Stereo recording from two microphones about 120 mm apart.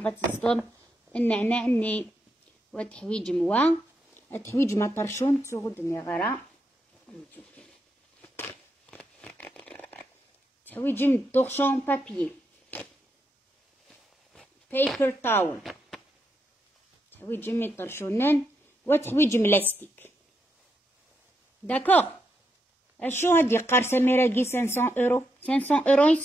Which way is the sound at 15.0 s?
20° left (ahead or behind).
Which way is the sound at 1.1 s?
10° left (ahead or behind).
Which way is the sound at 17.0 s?
15° left (ahead or behind).